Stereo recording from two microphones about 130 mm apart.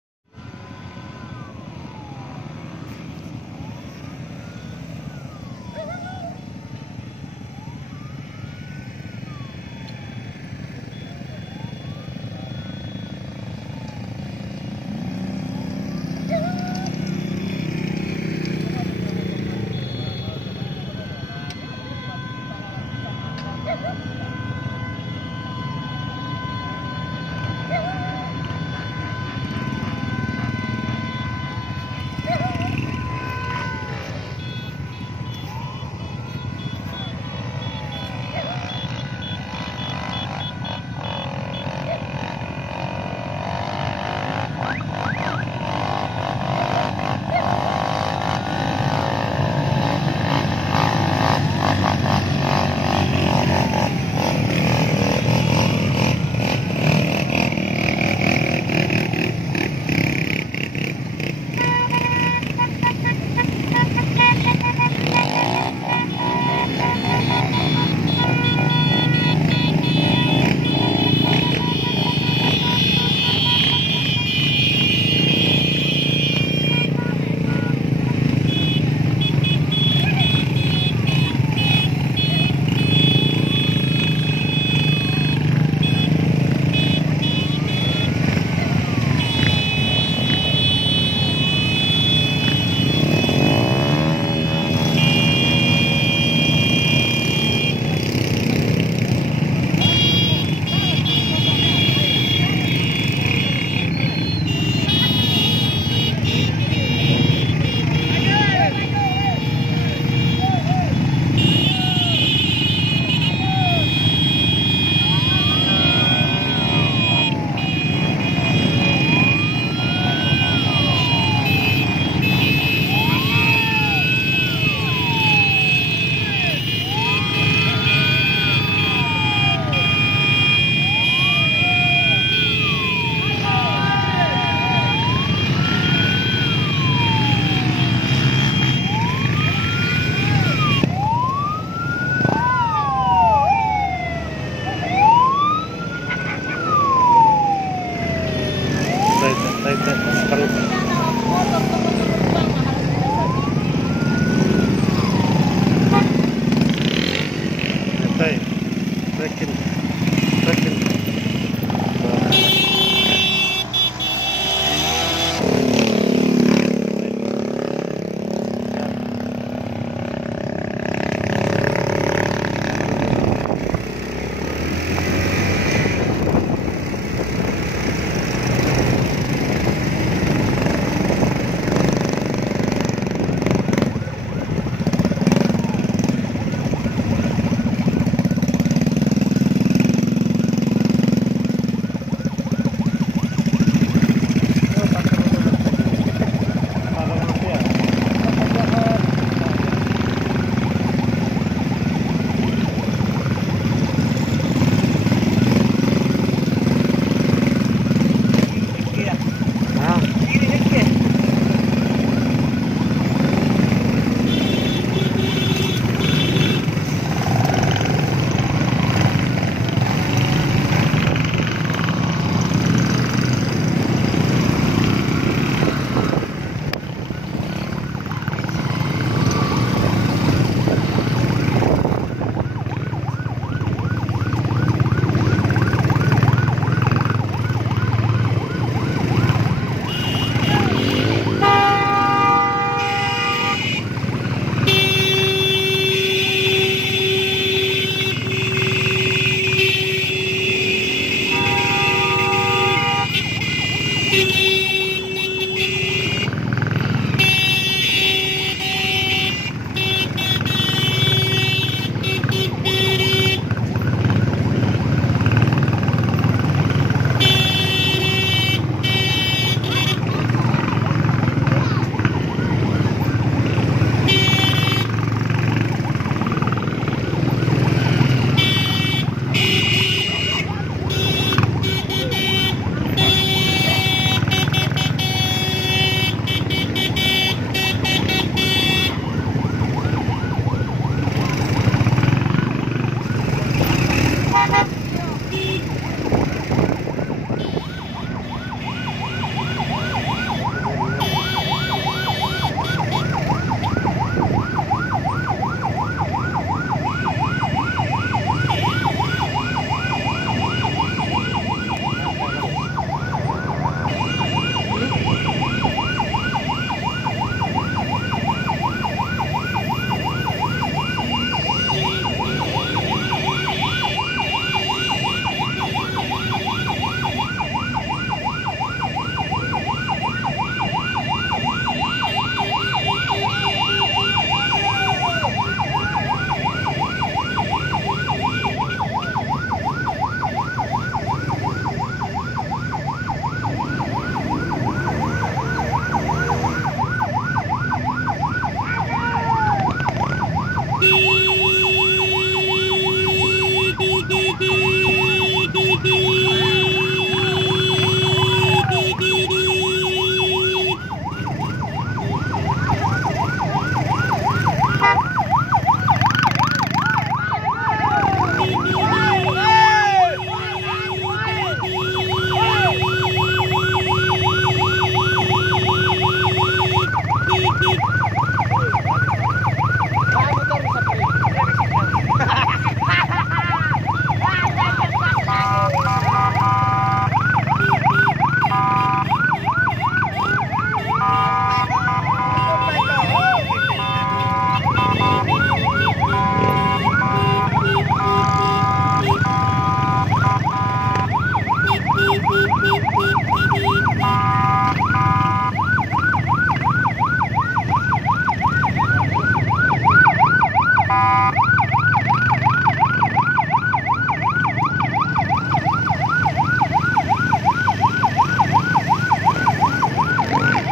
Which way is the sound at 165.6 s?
50° right (ahead or behind).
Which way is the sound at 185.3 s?
20° right (ahead or behind).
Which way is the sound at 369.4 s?
15° left (ahead or behind).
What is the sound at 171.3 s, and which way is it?
Vehicle, 10° left (ahead or behind).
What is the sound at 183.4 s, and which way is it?
Vehicle, 10° right (ahead or behind).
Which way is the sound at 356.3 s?
Centre (ahead or behind).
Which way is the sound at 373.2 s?
10° left (ahead or behind).